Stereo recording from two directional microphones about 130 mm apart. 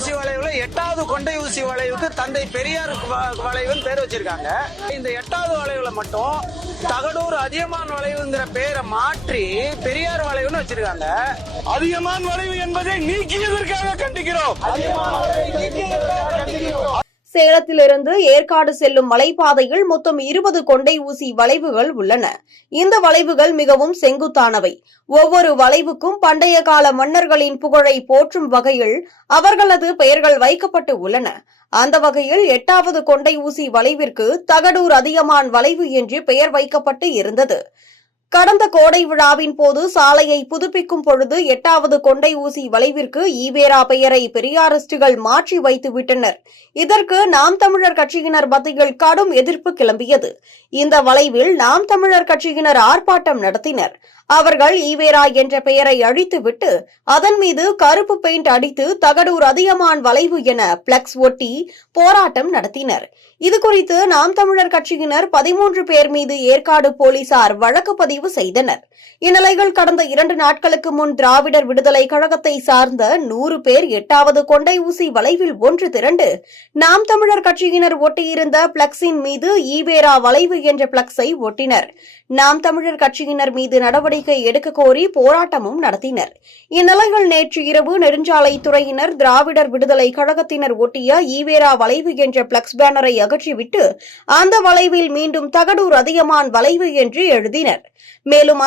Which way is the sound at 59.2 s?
25° left (ahead or behind).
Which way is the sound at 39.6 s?
25° left (ahead or behind).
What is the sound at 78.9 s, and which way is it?
A woman's voice, 20° left (ahead or behind).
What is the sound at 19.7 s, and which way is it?
A woman's voice, 20° left (ahead or behind).